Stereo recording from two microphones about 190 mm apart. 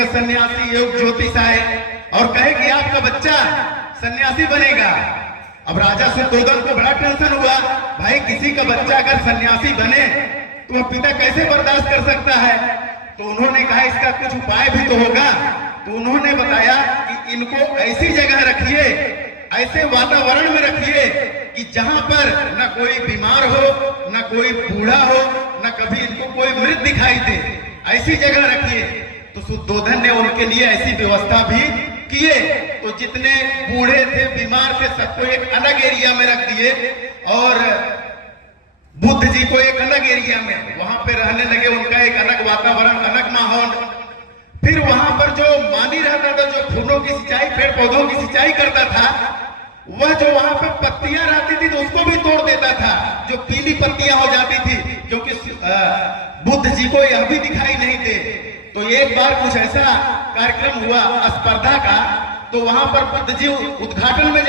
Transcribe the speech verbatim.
सन्यासी योग ज्योतिष आए और कहे कि आपका बच्चा सन्यासी बनेगा। अब राजा शुद्धोधन को बड़ा टेंशन हुआ, भाई किसी का बच्चा अगर सन्यासी बने तो वह पिता कैसे बर्दाश्त कर सकता है। तो उन्होंने कहा इसका कुछ उपाय भी तो होगा। तो उन्होंने बताया कि इनको ऐसी जगह रखिए, ऐसे वातावरण में रखिए कि जहां पर न कोई बीमार हो, न कोई बूढ़ा हो, न कभी इनको कोई मृत दिखाई दे, ऐसी जगह रखिए। तो शुद्धोधन ने उनके लिए ऐसी व्यवस्था भी किए। तो जितने बूढ़े थे, बीमार थे, सबको एक अलग एरिया में रख दिए और बुद्ध जी को एक अलग एरिया में, वहां पे रहने लगे। उनका एक अलग वातावरण, अलग माहौल। फिर वहां पर जो माली रहता था, जो फूलों की सिंचाई, पेड़ पौधों की सिंचाई करता था, वह जो वहां पे पत्तियां रहती थी तो उसको भी तोड़ देता था, जो पीली पत्तियां हो जाती थी, क्योंकि बुद्ध जी को यह भी दिखाई नहीं दे। तो एक बार कुछ ऐसा कार्यक्रम हुआ स्पर्धा का, तो वहां पर बुद्ध जी उद्घाटन में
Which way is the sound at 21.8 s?
55° left (ahead or behind).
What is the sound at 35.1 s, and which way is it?
A man's voice, 55° left (ahead or behind).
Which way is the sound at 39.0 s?
55° left (ahead or behind).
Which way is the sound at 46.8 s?
55° left (ahead or behind).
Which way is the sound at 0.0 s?
50° left (ahead or behind).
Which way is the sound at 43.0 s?
55° left (ahead or behind).